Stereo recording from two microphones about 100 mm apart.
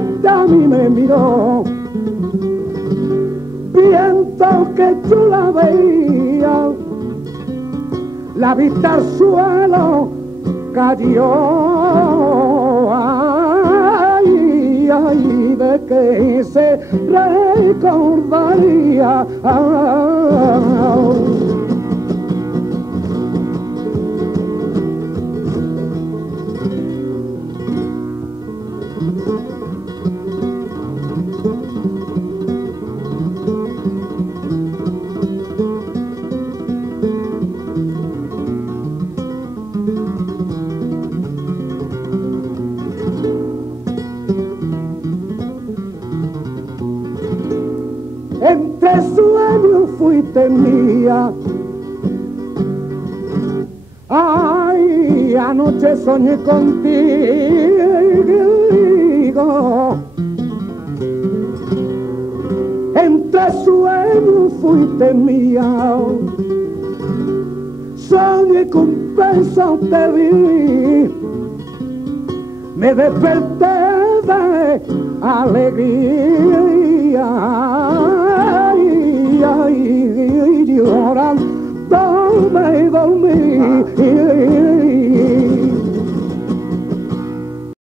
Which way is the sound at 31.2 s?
35° right (ahead or behind).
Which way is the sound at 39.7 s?
30° right (ahead or behind).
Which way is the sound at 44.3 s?
35° right (ahead or behind).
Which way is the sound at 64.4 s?
40° right (ahead or behind).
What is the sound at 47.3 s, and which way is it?
Music, 30° right (ahead or behind).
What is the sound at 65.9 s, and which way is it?
Music, 30° right (ahead or behind).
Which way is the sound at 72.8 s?
25° right (ahead or behind).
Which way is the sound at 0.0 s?
40° right (ahead or behind).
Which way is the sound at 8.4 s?
35° right (ahead or behind).